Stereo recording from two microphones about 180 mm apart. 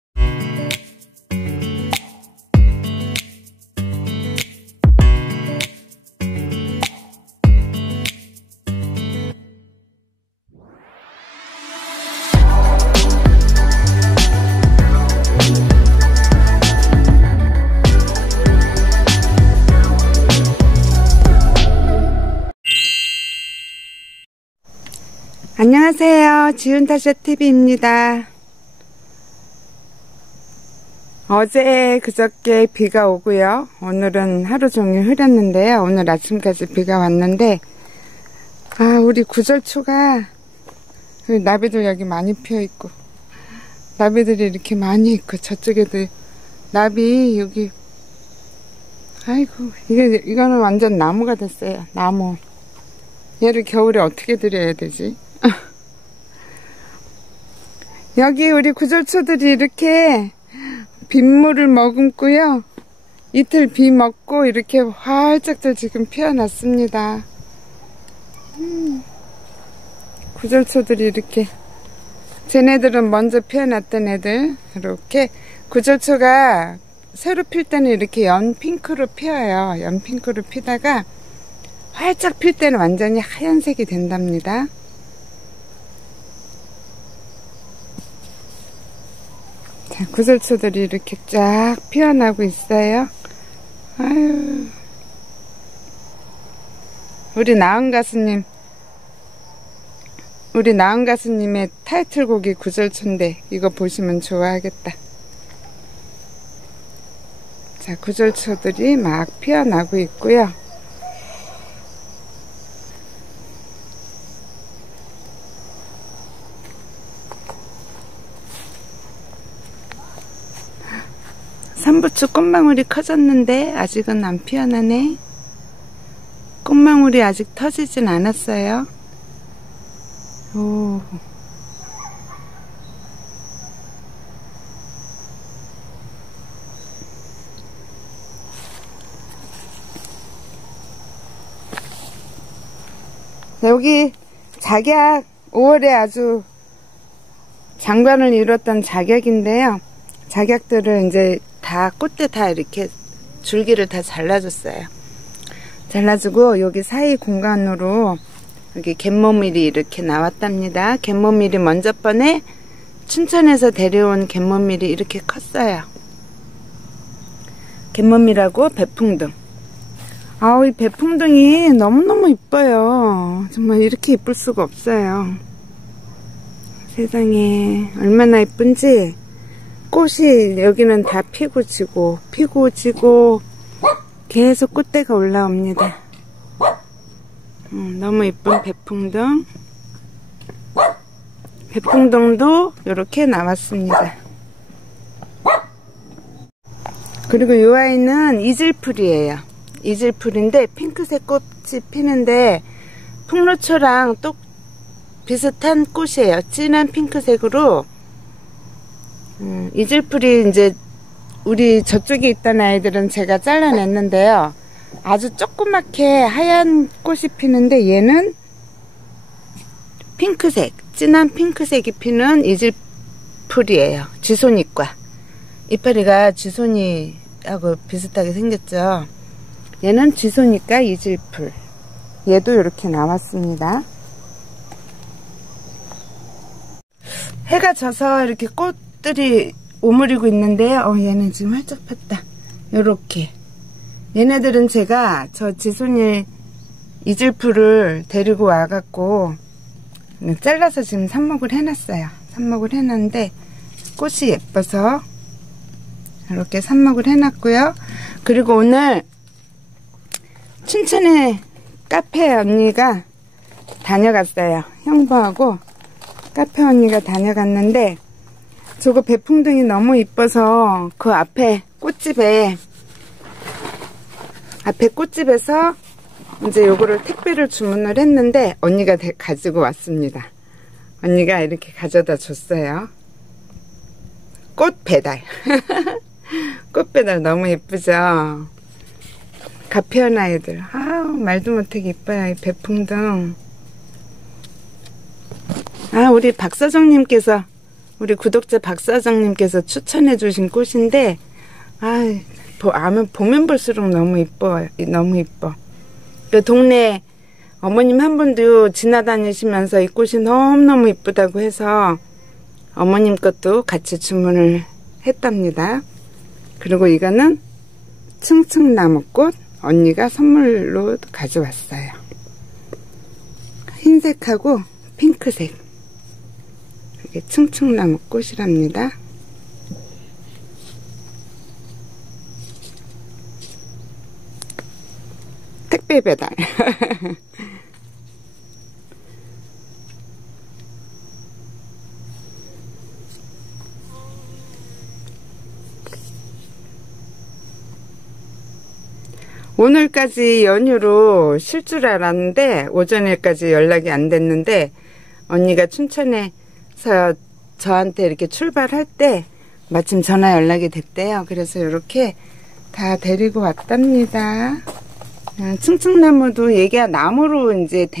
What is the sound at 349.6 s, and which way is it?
Speech, 5° left (ahead or behind).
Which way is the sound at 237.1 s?
10° left (ahead or behind).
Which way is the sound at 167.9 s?
10° left (ahead or behind).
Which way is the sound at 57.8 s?
15° left (ahead or behind).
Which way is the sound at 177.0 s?
10° left (ahead or behind).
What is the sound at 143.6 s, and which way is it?
Speech, 20° left (ahead or behind).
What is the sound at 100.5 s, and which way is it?
Speech, 5° left (ahead or behind).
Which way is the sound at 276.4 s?
10° right (ahead or behind).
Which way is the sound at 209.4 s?
10° left (ahead or behind).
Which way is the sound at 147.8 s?
5° left (ahead or behind).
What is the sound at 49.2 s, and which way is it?
Speech, 5° left (ahead or behind).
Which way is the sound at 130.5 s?
15° left (ahead or behind).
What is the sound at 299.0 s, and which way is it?
Speech, centre (ahead or behind).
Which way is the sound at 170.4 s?
10° left (ahead or behind).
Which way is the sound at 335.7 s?
10° left (ahead or behind).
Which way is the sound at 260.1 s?
Centre (ahead or behind).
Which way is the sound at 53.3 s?
20° left (ahead or behind).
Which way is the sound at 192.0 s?
10° left (ahead or behind).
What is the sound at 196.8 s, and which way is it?
Speech, 20° left (ahead or behind).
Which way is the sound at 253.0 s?
Centre (ahead or behind).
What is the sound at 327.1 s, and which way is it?
Speech, 5° left (ahead or behind).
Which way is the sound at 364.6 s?
15° right (ahead or behind).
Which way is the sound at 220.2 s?
5° left (ahead or behind).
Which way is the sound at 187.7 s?
5° left (ahead or behind).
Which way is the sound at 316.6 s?
Centre (ahead or behind).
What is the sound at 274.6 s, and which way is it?
Speech, centre (ahead or behind).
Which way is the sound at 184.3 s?
15° left (ahead or behind).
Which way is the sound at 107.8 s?
5° left (ahead or behind).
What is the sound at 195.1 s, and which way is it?
Dog, 30° left (ahead or behind).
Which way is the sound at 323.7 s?
15° left (ahead or behind).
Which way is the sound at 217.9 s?
30° left (ahead or behind).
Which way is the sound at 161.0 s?
5° left (ahead or behind).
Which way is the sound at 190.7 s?
35° left (ahead or behind).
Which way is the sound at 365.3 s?
Centre (ahead or behind).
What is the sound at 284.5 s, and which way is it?
Speech, centre (ahead or behind).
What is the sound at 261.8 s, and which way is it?
Speech, centre (ahead or behind).